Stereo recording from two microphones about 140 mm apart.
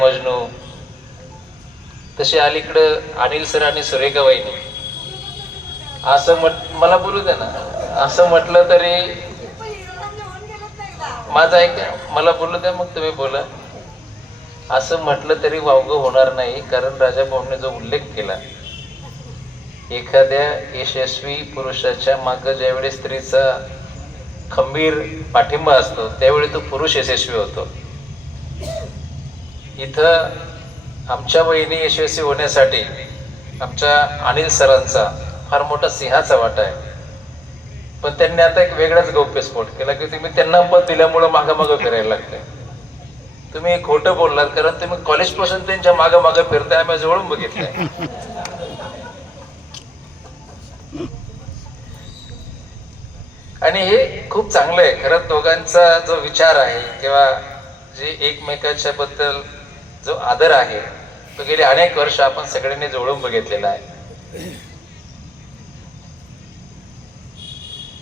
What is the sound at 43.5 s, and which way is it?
A man's voice, 15° left (ahead or behind).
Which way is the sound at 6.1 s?
15° right (ahead or behind).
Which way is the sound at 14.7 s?
5° left (ahead or behind).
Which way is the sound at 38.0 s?
15° left (ahead or behind).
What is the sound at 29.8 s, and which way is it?
A man's voice, 10° left (ahead or behind).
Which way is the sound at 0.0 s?
5° left (ahead or behind).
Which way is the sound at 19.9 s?
15° left (ahead or behind).